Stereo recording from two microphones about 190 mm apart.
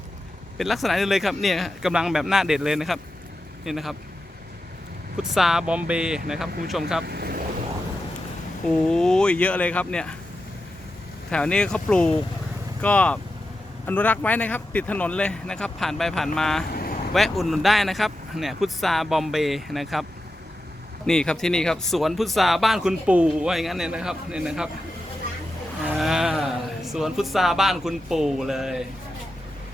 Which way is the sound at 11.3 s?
5° left (ahead or behind).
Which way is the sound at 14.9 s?
10° left (ahead or behind).